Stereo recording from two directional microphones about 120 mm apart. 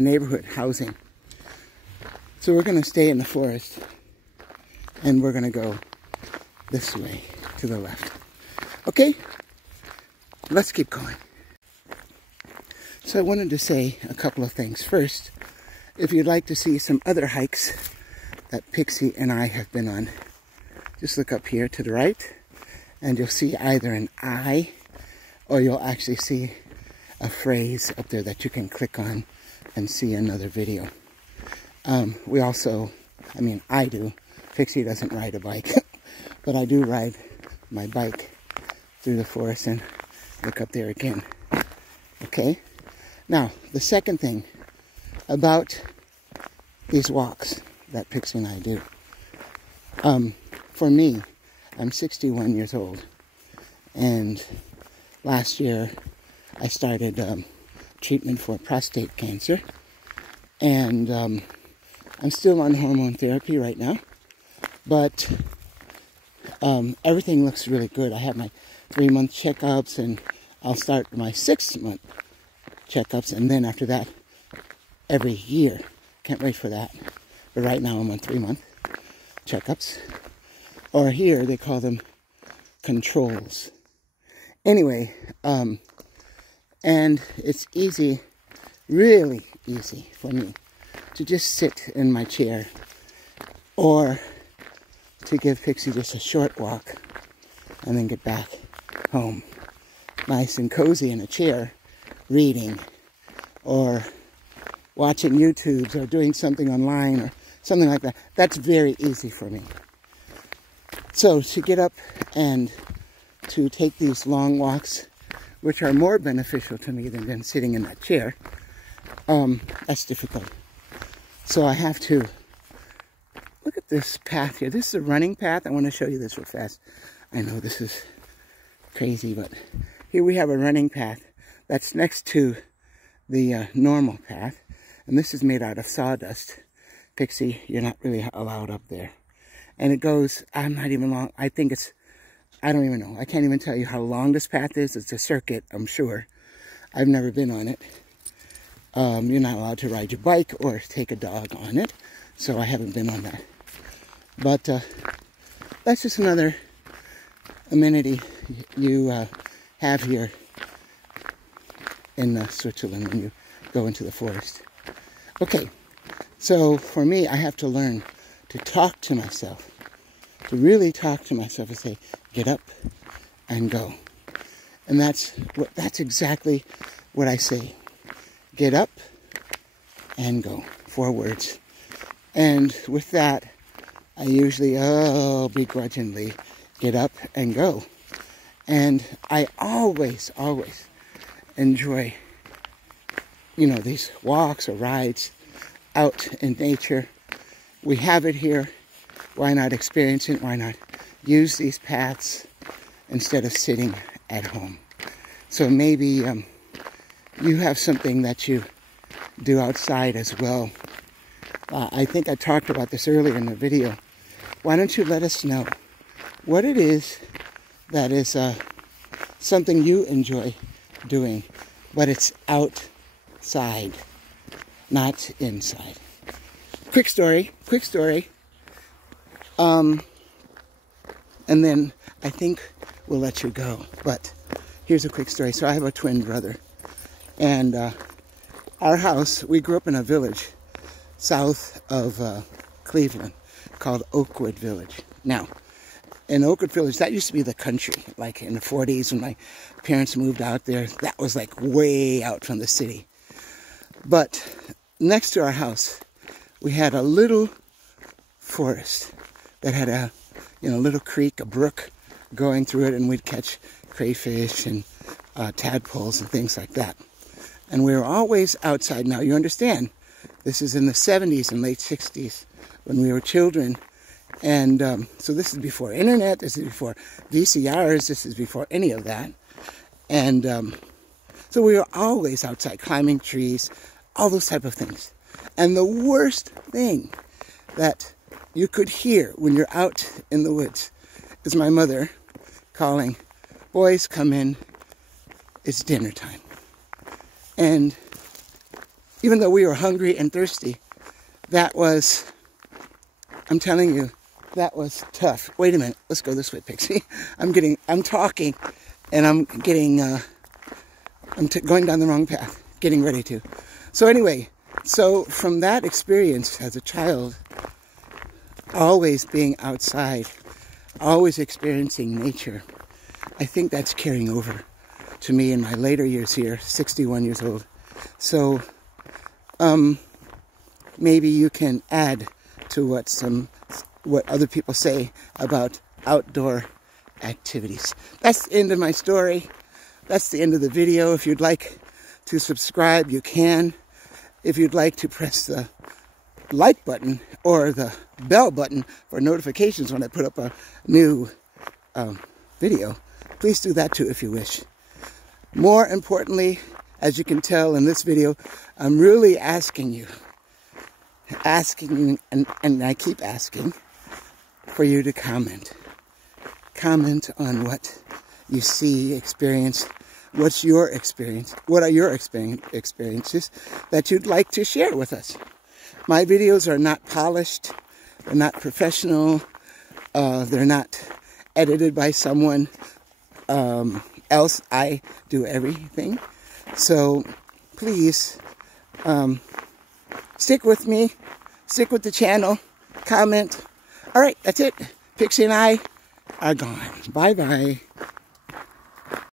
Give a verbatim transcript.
neighborhood housing. So we're going to stay in the forest, and we're going to go this way to the left. Okay, let's keep going. So I wanted to say a couple of things. First, if you'd like to see some other hikes that Pixie and I have been on, just look up here to the right, and you'll see either an eye, or you'll actually see a phrase up there that you can click on and see another video. Um, we also, I mean, I do. Pixie doesn't ride a bike, but I do ride my bike through the forest, and look up there again. Okay? Now, the second thing about these walks that Pixie and I do. Um, for me, I'm sixty-one years old, and last year I started um, treatment for prostate cancer, and um, I'm still on hormone therapy right now, but um, everything looks really good. I have my three-month checkups, and I'll start my six-month checkups, and then after that, every year. Can't wait for that. But right now I'm on three-month checkups. Or here, they call them controls. Anyway, um, and it's easy, really easy for me to just sit in my chair, or to give Pixie just a short walk and then get back home. Nice and cozy in a chair, reading, or watching YouTubes, or doing something online, or something like that. That's very easy for me. So to get up and to take these long walks, which are more beneficial to me than, than sitting in that chair, um, that's difficult. So I have to look at this path here. This is a running path. I want to show you this real fast. I know this is crazy, but here we have a running path that's next to the uh, normal path. And this is made out of sawdust. Pixie, you're not really allowed up there. And it goes, I'm not even long, I think it's, I don't even know. I can't even tell you how long this path is. It's a circuit, I'm sure. I've never been on it. Um, you're not allowed to ride your bike or take a dog on it. So I haven't been on that. But uh, that's just another amenity you uh, have here in uh, Switzerland when you go into the forest. Okay, so for me, I have to learn to talk to myself, to really talk to myself and say, get up and go. And that's what, that's exactly what I say. Get up and go. Four words. And with that, I usually, oh, begrudgingly, get up and go. And I always, always enjoy, you know, these walks or rides out in nature. We have it here. Why not experience it? Why not use these paths instead of sitting at home? So maybe um, you have something that you do outside as well. Uh, I think I talked about this earlier in the video. Why don't you let us know what it is that is uh, something you enjoy doing, but it's outside, not inside. Quick story, quick story. Um, and then I think we'll let you go. But here's a quick story. So I have a twin brother. And uh, our house, we grew up in a village south of uh, Cleveland called Oakwood Village. Now, in Oakwood Village, that used to be the country. Like in the forties when my parents moved out there, that was like way out from the city. But next to our house, we had a little forest that had a, you know, little creek, a brook going through it, and we'd catch crayfish and uh, tadpoles and things like that. And we were always outside. Now, you understand, this is in the seventies and late sixties when we were children. And um, so this is before internet, this is before V C Rs, this is before any of that. And um, so we were always outside, climbing trees, all those type of things. And the worst thing that you could hear when you're out in the woods is my mother calling, "Boys, come in, it's dinner time." And even though we were hungry and thirsty, that was, I'm telling you, that was tough. Wait a minute, let's go this way, Pixie. I'm getting, I'm talking, and I'm getting, uh, I'm t going down the wrong path, getting ready to. So anyway, so from that experience as a child, always being outside, always experiencing nature, I think that's carrying over to me in my later years here, sixty-one years old. So um, maybe you can add to what some what other people say about outdoor activities. That's the end of my story. That's the end of the video. If you'd like to subscribe, you can. If you'd like to press the like button or the bell button for notifications when I put up a new um, video, please do that too if you wish. More importantly, as you can tell in this video, I'm really asking you, asking you, and, and I keep asking for you to comment. Comment on what you see, experience, what's your experience, what are your experiences that you'd like to share with us. My videos are not polished, they're not professional, uh, they're not edited by someone um, else. I do everything. So please um, stick with me, stick with the channel, comment. All right, that's it. Pixie and I are gone. Bye-bye.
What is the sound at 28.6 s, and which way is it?
Speech, 25° left (ahead or behind).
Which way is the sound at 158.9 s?
55° left (ahead or behind).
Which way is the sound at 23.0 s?
35° left (ahead or behind).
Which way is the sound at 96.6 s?
20° left (ahead or behind).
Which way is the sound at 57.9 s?
60° left (ahead or behind).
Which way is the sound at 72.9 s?
50° left (ahead or behind).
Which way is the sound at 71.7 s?
55° left (ahead or behind).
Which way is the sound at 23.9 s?
25° left (ahead or behind).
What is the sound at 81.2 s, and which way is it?
Speech, 60° left (ahead or behind).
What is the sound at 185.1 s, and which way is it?
Speech, 55° left (ahead or behind).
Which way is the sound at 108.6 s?
40° left (ahead or behind).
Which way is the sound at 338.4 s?
15° right (ahead or behind).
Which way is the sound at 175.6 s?
35° left (ahead or behind).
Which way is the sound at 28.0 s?
35° left (ahead or behind).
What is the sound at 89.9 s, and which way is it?
Speech, 50° left (ahead or behind).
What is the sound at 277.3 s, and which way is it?
Speech, 30° right (ahead or behind).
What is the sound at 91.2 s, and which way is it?
Speech, 40° left (ahead or behind).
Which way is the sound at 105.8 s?
40° left (ahead or behind).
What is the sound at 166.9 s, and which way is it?
Speech, 35° left (ahead or behind).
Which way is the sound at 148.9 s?
50° left (ahead or behind).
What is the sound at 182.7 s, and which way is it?
Speech, 50° left (ahead or behind).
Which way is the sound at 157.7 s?
50° left (ahead or behind).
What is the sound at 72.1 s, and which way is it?
Walk, 25° right (ahead or behind).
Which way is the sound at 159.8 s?
40° left (ahead or behind).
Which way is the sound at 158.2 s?
35° left (ahead or behind).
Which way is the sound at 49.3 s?
15° right (ahead or behind).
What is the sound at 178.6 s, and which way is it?
Speech, 35° left (ahead or behind).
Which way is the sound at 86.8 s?
30° left (ahead or behind).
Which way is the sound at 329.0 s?
25° right (ahead or behind).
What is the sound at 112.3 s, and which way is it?
Speech, 40° left (ahead or behind).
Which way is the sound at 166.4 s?
50° left (ahead or behind).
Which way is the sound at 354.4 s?
35° right (ahead or behind).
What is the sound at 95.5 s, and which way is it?
Speech, 25° left (ahead or behind).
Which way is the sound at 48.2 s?
35° left (ahead or behind).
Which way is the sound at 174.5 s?
40° left (ahead or behind).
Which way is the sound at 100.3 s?
30° left (ahead or behind).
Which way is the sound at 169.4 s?
30° left (ahead or behind).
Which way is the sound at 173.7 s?
50° left (ahead or behind).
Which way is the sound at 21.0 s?
10° left (ahead or behind).